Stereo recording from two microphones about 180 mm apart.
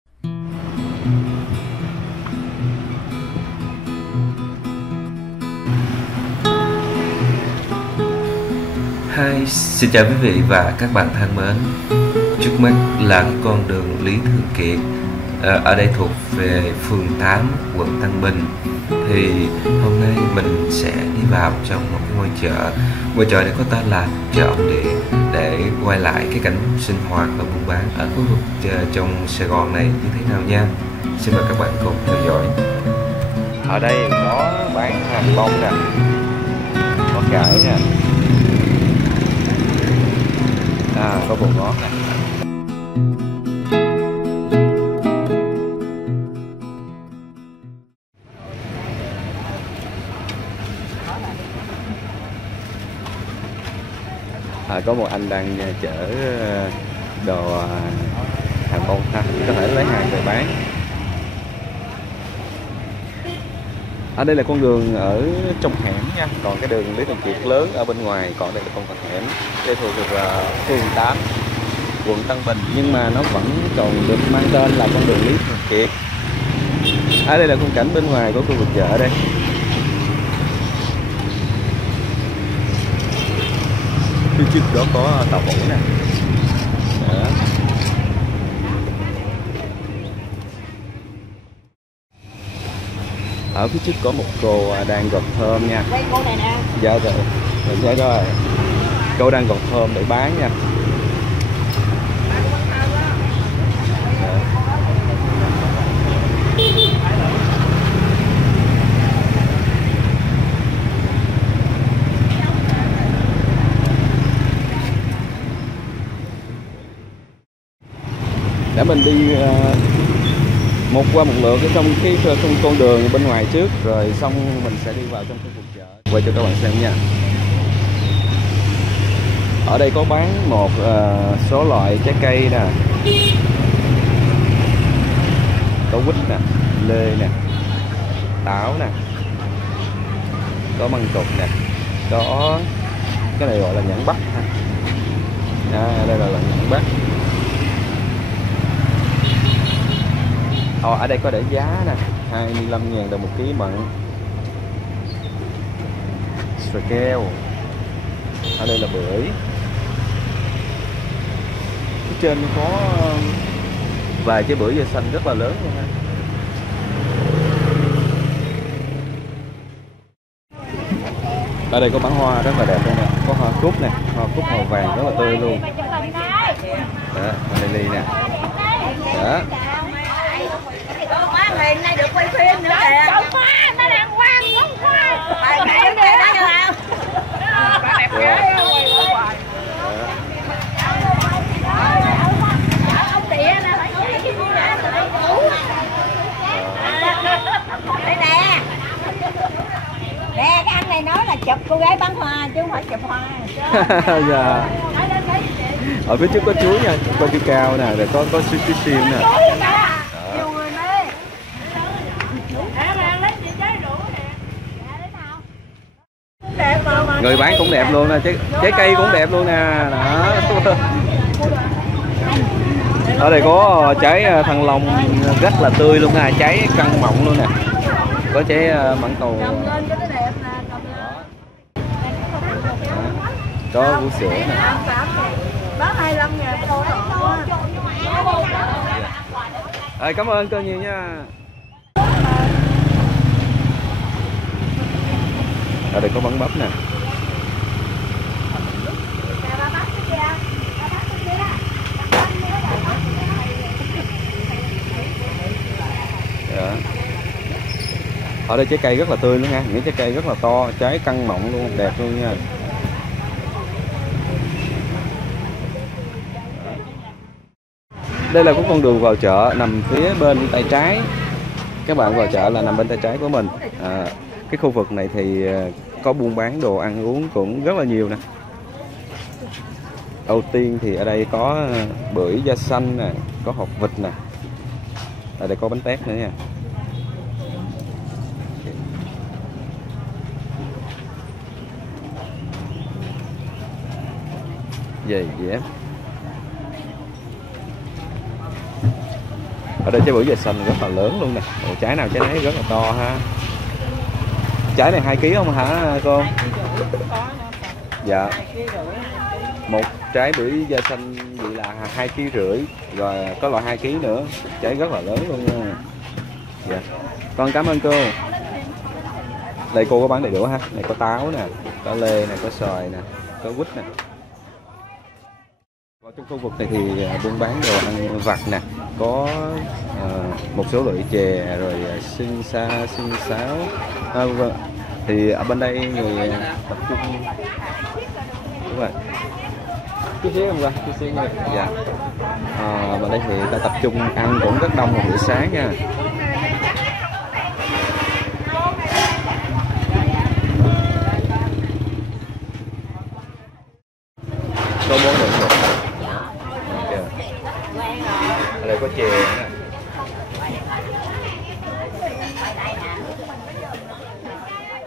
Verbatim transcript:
Hi, xin chào quý vị và các bạn thân mến. Trước mắt là cái con đường Lý Thường Kiệt, ở đây thuộc về phường tám, quận Tân Bình. Thì hôm nay mình sẽ đi vào trong một cái ngôi chợ. Ngôi chợ này có tên là chợ Ông Địa, để quay lại cái cảnh sinh hoạt và buôn bán ở khu vực trong Sài Gòn này như thế nào nha. Xin mời các bạn cùng theo dõi. Ở đây có bán hàng bông nè, có cải nè, à, có bột ngọt nè. À, có một anh đang chở đồ hàng bông ha, có thể lấy hàng về bán. Ở đây là con đường ở trong hẻm nha, còn cái đường Lý Thường Kiệt lớn ở bên ngoài, còn đây là con hẻm. Đây thuộc về phường tám, quận Tân Bình, nhưng mà nó vẫn còn được mang tên là con đường Lý Thường Kiệt. Ở đây là khung cảnh bên ngoài của khu vực chợ đây. Phía trước đó có tàu hũ nè. Đó. Ở phía trước có một cô đang gọt thơm nha. Đây cô này nè. Dạ rồi. Dạ rồi. Cô đang gọt thơm để bán nha. Để mình đi uh, một qua một lượt trong cái trong con đường bên ngoài trước, rồi xong mình sẽ đi vào trong khu vực chợ, quay cho các bạn xem nha. Ở đây có bán một uh, số loại trái cây nè, có quýt nè, lê nè, táo nè, có măng cụt nè, có cái này gọi là nhãn bắc ha. À, đây là, là nhãn bắc. Ồ, ở đây có để giá nè, hai mươi lăm ngàn đồng một ký mận. Xoài keo. Ở đây là bưởi. Phía trên có vài cái bưởi da xanh rất là lớn luôn ha. Ở đây có bán hoa rất là đẹp đây nè, có hoa cúc nè, hoa cúc màu vàng rất là tươi luôn. Đó, lily nè. Đó. Hiện nay được quay phim nữa kìa. Trồng hoa, nó đang quang ngóng hoa. Bài này nó đẹp quá. Nè, cái anh này nói là chụp cô gái bán hoa chứ không phải chụp hoa. Dạ. Ở phía trước có chuối nha, có chuối cao nè, rồi có có chuối xiêm nè. Nhiều người mê. Người bán cũng đẹp luôn nè, trái, trái cây cũng đẹp luôn nè. Đó. Ở đây có trái thanh long rất là tươi luôn nè, trái căng mọng luôn nè. Có trái mãng cầu. Có vú sữa nè. Bán hai mươi lăm ngàn đồ đó. Cảm ơn cô nhiều nha. Ở đây có bánh bắp nè. Dạ. Ở đây trái cây rất là tươi luôn nha, những trái cây rất là to, trái căng mọng luôn, đẹp luôn nha. Đây là cái con đường vào chợ nằm phía bên tay trái. Các bạn vào chợ là nằm bên tay trái của mình. À, cái khu vực này thì có buôn bán đồ ăn uống cũng rất là nhiều nè. Đầu tiên thì ở đây có bưởi da xanh nè, có hột vịt nè. Ở đây có bánh tét nữa nha. Giày dép. Ở đây trái bưởi da xanh rất là lớn luôn nè. Ồ, trái nào trái nấy rất là to ha. Trái này hai ký không hả cô? Dạ. Một trái bưởi da xanh vậy là hai ký rưỡi, rồi có loại hai ký nữa, trái rất là lớn luôn nha. Dạ. Con cảm ơn cô. Đây cô có bán đầy đủ ha. Này có táo nè, có lê nè, có xoài nè, có quýt nè. Ở trong khu vực này thì buôn bán đồ ăn vặt nè, có uh, một số loại chè rồi xin sa xin sáo. À, vâng. Thì ở bên đây người tập trung. Đúng rồi. Chút xíu em qua, chút xíu nha. Dạ. À, bên đây thì ta tập trung ăn cũng rất đông vào buổi sáng nha. Có món nữa rồi. Ở đây có chè nè.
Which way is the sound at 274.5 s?
10° left (ahead or behind).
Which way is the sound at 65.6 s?
25° left (ahead or behind).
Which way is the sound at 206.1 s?
15° left (ahead or behind).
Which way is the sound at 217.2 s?
15° left (ahead or behind).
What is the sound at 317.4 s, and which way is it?
Speech, 10° left (ahead or behind).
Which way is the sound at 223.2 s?
15° left (ahead or behind).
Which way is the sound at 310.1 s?
10° left (ahead or behind).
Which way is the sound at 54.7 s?
15° left (ahead or behind).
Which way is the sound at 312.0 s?
10° left (ahead or behind).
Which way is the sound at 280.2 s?
15° left (ahead or behind).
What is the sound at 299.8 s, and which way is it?
Speech, 10° left (ahead or behind).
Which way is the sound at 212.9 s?
35° right (ahead or behind).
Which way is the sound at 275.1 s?
20° left (ahead or behind).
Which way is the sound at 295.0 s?
10° left (ahead or behind).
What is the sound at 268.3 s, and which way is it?
Speech, 20° left (ahead or behind).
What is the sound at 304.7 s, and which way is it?
Speech, 15° left (ahead or behind).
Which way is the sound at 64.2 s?
15° left (ahead or behind).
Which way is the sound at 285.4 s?
15° left (ahead or behind).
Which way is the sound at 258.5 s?
20° left (ahead or behind).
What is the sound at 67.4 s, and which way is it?
Speech, 25° left (ahead or behind).